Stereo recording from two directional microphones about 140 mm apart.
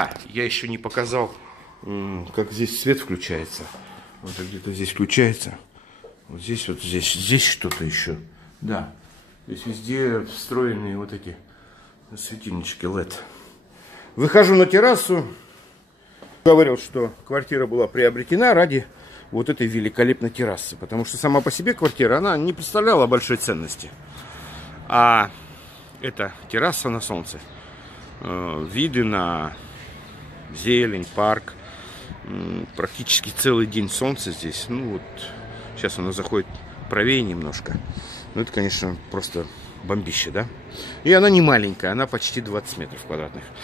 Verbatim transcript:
А, я еще не показал, как здесь свет включается. Вот где-то здесь включается. Вот здесь, вот здесь, здесь что-то еще. Да, здесь везде встроенные вот эти светильнички эл и ди. Выхожу на террасу. Говорил, что квартира была приобретена ради вот этой великолепной террасы. Потому что сама по себе квартира, она не представляла большой ценности. А эта терраса на солнце, виды на зелень, парк, практически целый день солнца здесь. Ну вот, сейчас оно заходит правее немножко. Ну это, конечно, просто бомбище, да? И она не маленькая, она почти двадцать метров квадратных.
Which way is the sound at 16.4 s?
20° left (ahead or behind).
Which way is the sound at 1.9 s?
20° right (ahead or behind).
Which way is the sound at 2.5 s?
35° right (ahead or behind).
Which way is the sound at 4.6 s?
50° left (ahead or behind).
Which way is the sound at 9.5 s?
20° left (ahead or behind).